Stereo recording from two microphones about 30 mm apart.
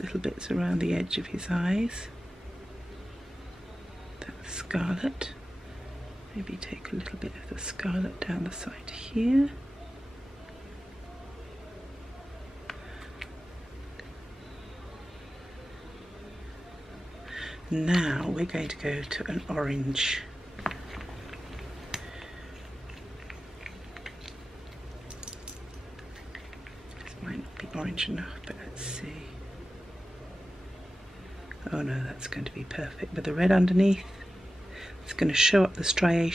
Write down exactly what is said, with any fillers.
little bits around the edge of his eyes. That's scarlet. Maybe take a little bit of the scarlet down the side here. Now we're going to go to an orange. This might not be orange enough, but let's see. Oh no, that's going to be perfect with the red underneath. It's going to show up the striation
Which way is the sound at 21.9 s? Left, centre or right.
Centre.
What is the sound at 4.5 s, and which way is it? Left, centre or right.
Speech, right.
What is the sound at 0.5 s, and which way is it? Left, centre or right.
Speech, centre.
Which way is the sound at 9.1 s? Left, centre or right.
Centre.